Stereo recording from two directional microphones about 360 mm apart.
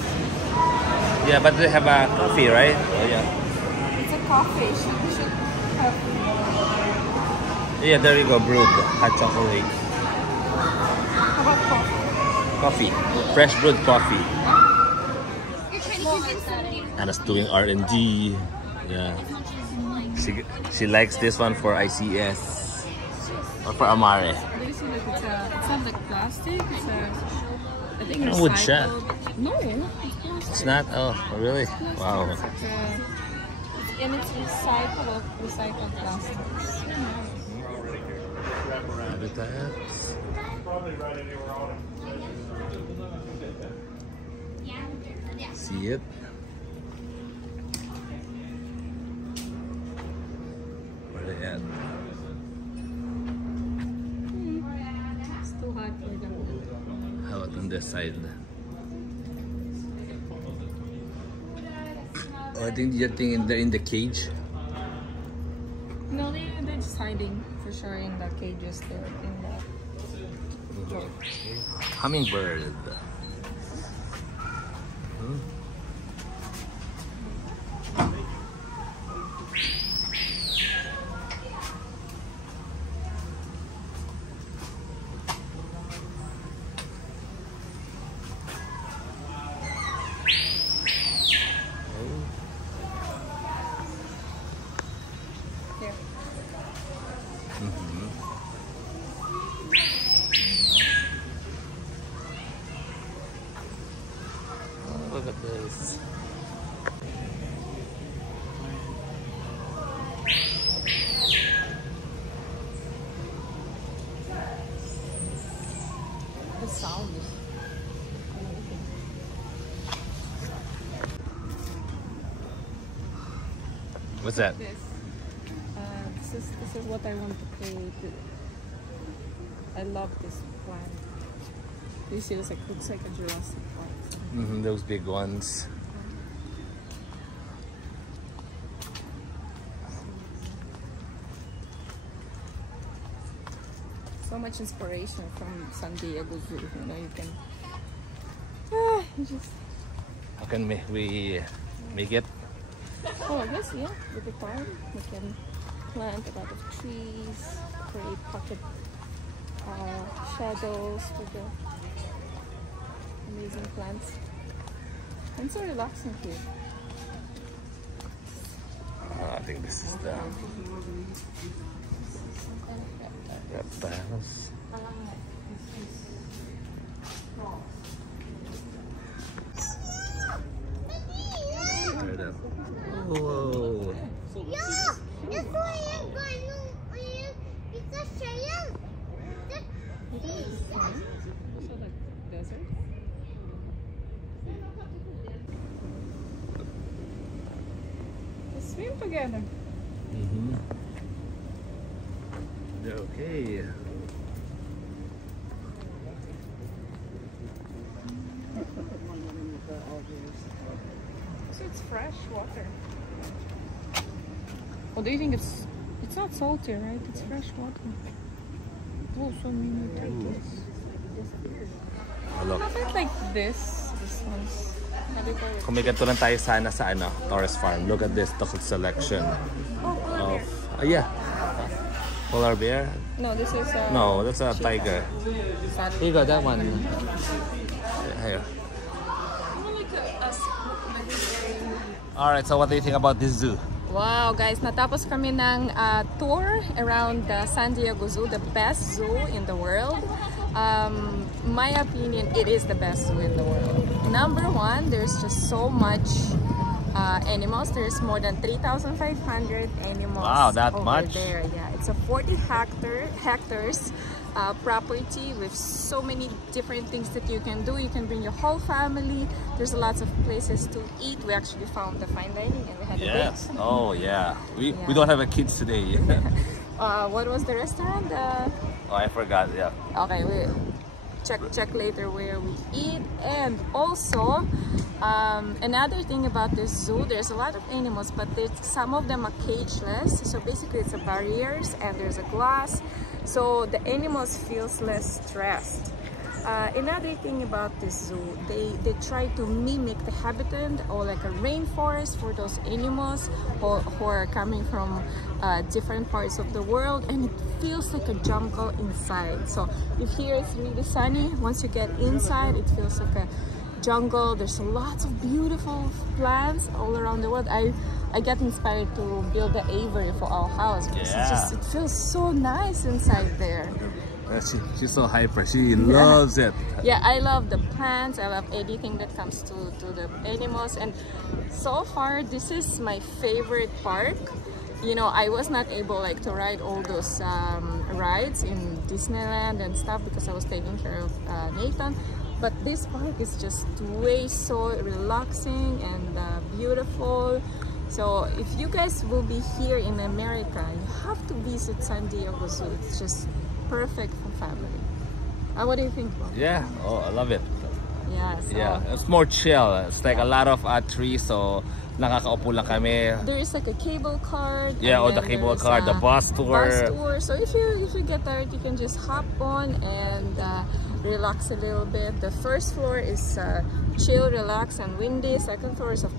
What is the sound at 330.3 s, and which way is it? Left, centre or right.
Speech, centre.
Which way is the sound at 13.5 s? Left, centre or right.
Centre.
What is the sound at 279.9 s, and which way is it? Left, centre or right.
Speech, centre.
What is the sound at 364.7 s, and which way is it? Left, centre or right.
Speech, centre.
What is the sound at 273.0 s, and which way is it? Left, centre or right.
Speech, centre.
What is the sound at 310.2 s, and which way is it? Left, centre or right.
A woman's voice, centre.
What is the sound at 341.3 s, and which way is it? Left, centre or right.
Speech, centre.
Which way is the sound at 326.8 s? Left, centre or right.
Centre.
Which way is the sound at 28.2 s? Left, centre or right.
Centre.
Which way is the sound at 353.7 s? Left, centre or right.
Centre.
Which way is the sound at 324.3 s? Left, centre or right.
Centre.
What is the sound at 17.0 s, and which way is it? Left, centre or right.
Speech, centre.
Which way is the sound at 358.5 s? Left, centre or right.
Centre.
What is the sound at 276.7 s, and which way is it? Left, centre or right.
Speech, centre.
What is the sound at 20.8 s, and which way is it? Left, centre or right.
A man's voice, centre.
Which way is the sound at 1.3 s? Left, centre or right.
Centre.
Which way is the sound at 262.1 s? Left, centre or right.
Centre.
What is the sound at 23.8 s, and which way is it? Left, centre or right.
Speech, centre.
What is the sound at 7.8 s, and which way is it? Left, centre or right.
A man's voice, centre.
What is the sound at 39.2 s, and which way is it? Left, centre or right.
Speech, centre.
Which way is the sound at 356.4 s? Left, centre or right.
Centre.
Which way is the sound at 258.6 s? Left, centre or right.
Centre.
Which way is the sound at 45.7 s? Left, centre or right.
Centre.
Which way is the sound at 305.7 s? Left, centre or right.
Centre.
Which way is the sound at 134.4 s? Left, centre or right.
Centre.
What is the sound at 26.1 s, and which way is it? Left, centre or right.
Speech, centre.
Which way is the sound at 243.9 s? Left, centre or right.
Centre.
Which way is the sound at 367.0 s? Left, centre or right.
Centre.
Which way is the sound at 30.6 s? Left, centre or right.
Centre.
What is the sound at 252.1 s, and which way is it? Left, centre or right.
Speech, centre.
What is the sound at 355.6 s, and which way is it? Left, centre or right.
Speech, centre.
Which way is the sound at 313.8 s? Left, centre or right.
Centre.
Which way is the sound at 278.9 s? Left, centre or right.
Centre.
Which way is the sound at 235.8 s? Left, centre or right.
Centre.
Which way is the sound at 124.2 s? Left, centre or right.
Centre.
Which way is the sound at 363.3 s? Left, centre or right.
Centre.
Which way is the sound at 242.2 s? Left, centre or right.
Centre.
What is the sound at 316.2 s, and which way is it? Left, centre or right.
A woman's voice, centre.